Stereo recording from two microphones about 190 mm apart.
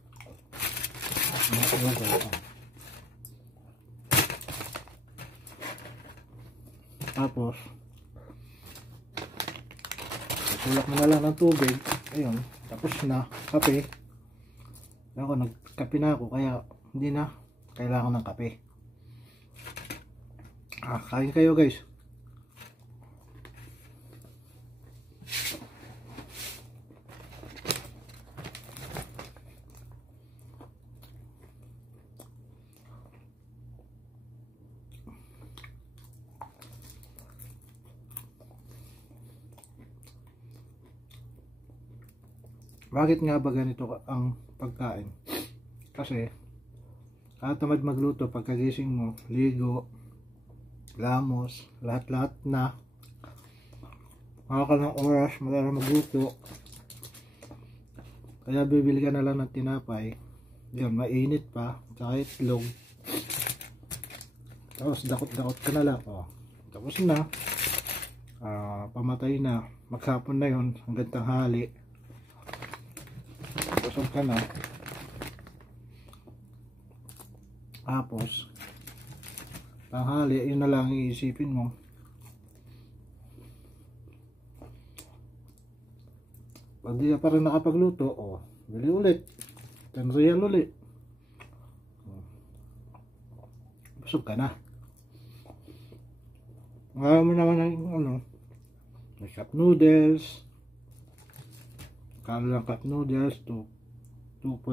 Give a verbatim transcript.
用过啊。Tapos, sulak mo na lang ng tubig. Ayun, tapos na. Kape. Ako, nagkape na ako, kaya hindi na kailangan ng kape. Ah, kain kayo guys. Bakit nga ba ganito ang pagkain? Kasi katamad magluto, pagkagising mo, ligo, lamos, lahat-lahat na. Wala ka ng oras, magana magluto. Kaya bibili ka na lang ng tinapay. Yan, mainit pa, tsaka itlog. Tapos dakot-dakot ka na lang. Oh, tapos na. Uh, pamatay na. Maghapon na yun, hanggang tanghali. Busog ka na. Tapos tanghali, yun na lang iisipin mo. Pag di pa rin nakapagluto, oh, bili ulit, ten real ulit. Busog ka na. Ngayon mo naman ng ano, cup noodles, kano lang cup noodles to two point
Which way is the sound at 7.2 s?
15° left (ahead or behind).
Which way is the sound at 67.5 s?
60° left (ahead or behind).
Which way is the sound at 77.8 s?
10° left (ahead or behind).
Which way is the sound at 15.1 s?
10° left (ahead or behind).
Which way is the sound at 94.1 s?
10° left (ahead or behind).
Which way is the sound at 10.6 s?
Centre (ahead or behind).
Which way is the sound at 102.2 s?
5° left (ahead or behind).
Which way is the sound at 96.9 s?
5° left (ahead or behind).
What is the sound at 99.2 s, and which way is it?
A man's voice, 10° left (ahead or behind).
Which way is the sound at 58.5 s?
10° left (ahead or behind).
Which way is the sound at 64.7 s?
20° left (ahead or behind).